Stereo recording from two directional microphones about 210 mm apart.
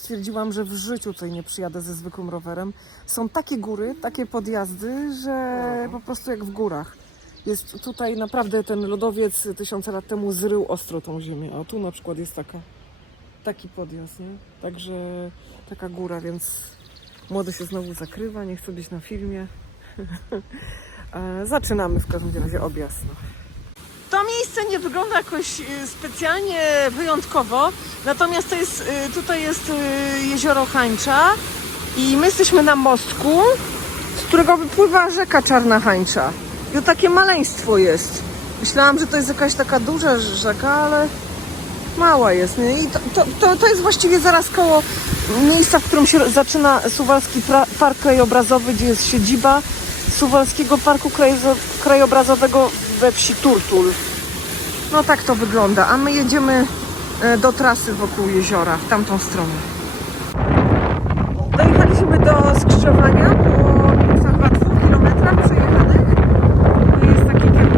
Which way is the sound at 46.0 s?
Centre (ahead or behind).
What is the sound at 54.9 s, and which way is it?
Speech, 10° right (ahead or behind).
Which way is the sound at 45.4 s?
15° right (ahead or behind).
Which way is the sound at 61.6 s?
Centre (ahead or behind).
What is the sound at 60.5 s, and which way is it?
Wind noise, centre (ahead or behind).